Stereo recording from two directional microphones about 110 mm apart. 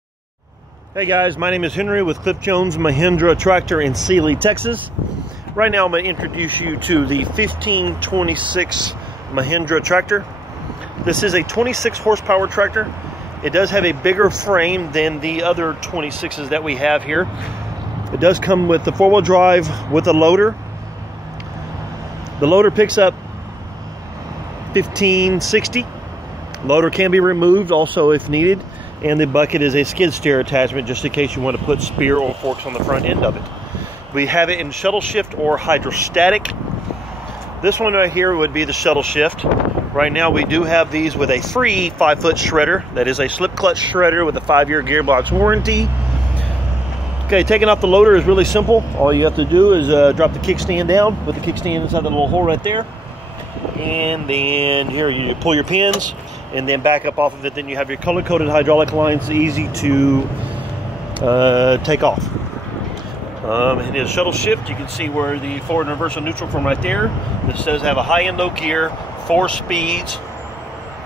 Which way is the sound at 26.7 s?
25° right (ahead or behind).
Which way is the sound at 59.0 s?
25° right (ahead or behind).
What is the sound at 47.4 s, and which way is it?
Speech, 10° right (ahead or behind).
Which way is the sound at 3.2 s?
10° right (ahead or behind).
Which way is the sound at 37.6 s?
25° right (ahead or behind).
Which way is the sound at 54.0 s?
60° right (ahead or behind).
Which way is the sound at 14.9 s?
Centre (ahead or behind).